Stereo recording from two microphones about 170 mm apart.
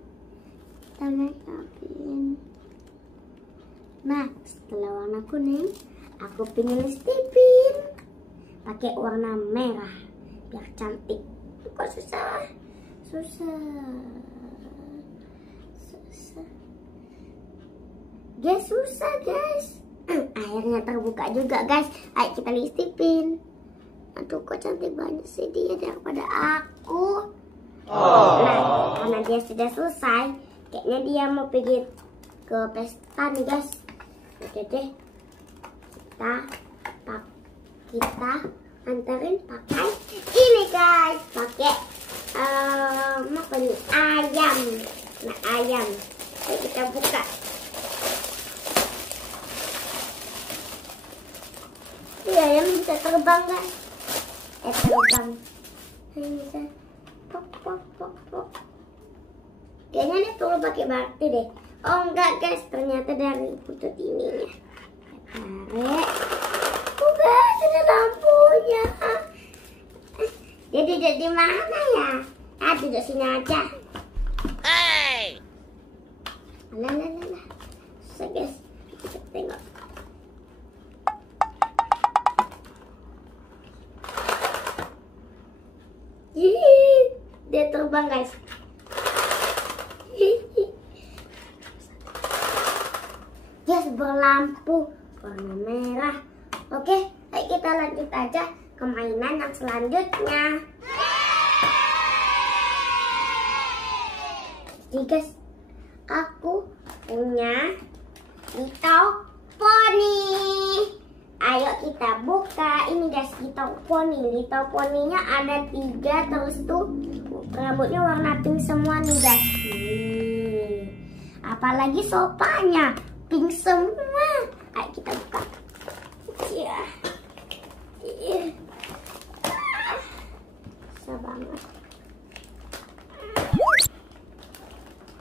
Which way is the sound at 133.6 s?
Centre (ahead or behind).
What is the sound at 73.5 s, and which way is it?
Music, centre (ahead or behind).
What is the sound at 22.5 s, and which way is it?
Child singing, centre (ahead or behind).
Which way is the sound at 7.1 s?
15° right (ahead or behind).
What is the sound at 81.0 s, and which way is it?
Wood block, centre (ahead or behind).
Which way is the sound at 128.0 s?
10° right (ahead or behind).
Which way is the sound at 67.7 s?
10° right (ahead or behind).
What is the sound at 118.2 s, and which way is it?
A child's voice, 5° right (ahead or behind).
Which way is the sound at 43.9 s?
5° left (ahead or behind).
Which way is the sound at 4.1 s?
5° right (ahead or behind).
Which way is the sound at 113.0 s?
Centre (ahead or behind).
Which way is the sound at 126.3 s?
5° right (ahead or behind).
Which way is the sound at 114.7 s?
10° right (ahead or behind).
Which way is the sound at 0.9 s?
Centre (ahead or behind).